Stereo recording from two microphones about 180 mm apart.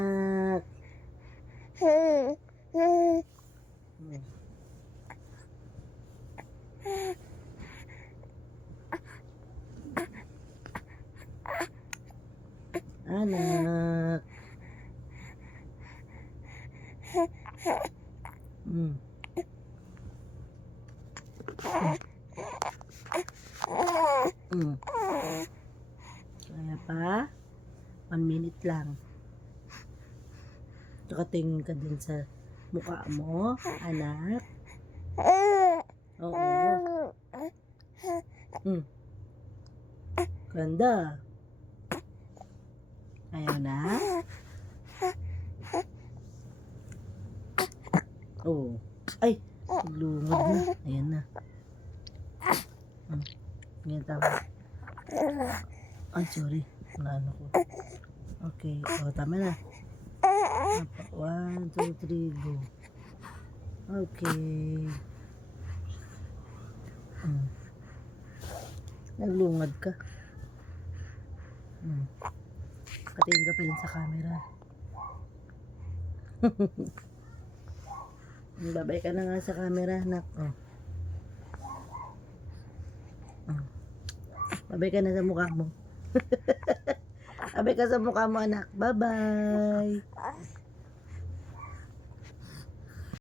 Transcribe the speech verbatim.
Anak. Hmm. Hmm. Kaya pa? One minute lang. Nakatingin ka din sa mukha mo, anak. Oo. Hmm. Ganda. Ayaw na? Oo. Ay! Lumod na. Ayan na. Hmm. Ganyan tama. Ay, sorry. Naano ko. Okay. O, tama na. One, two, three, go. Okay. Hmm. Naglungad ka. Hmm. Patingin ka pa rin sa camera. Babay ka na nga sa camera, anak. Oh. Oh. Babay ka na sa mukha mo. Babay ka sa mukha mo, anak. Bye-bye.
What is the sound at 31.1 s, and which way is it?
Speech, 5° right (ahead or behind).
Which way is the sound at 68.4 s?
25° left (ahead or behind).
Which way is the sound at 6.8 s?
10° left (ahead or behind).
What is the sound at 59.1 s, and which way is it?
Speech, 5° right (ahead or behind).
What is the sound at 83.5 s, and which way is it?
Chewing, 5° left (ahead or behind).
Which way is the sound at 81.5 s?
Centre (ahead or behind).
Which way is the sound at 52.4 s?
30° left (ahead or behind).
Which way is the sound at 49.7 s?
20° left (ahead or behind).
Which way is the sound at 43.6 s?
5° right (ahead or behind).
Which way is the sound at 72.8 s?
15° right (ahead or behind).